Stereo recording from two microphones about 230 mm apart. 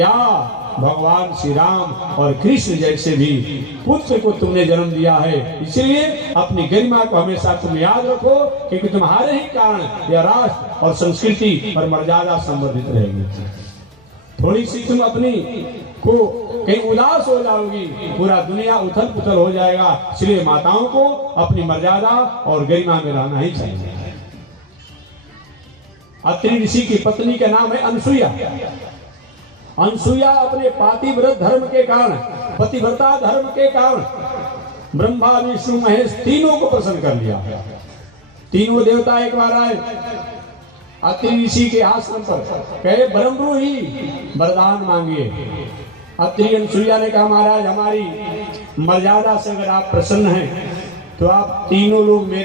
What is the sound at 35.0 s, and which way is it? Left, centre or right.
A man's voice, right.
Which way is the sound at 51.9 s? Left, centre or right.
Right.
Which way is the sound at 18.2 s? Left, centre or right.
Right.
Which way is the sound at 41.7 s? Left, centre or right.
Right.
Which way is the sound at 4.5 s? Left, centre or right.
Right.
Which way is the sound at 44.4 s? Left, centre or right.
Right.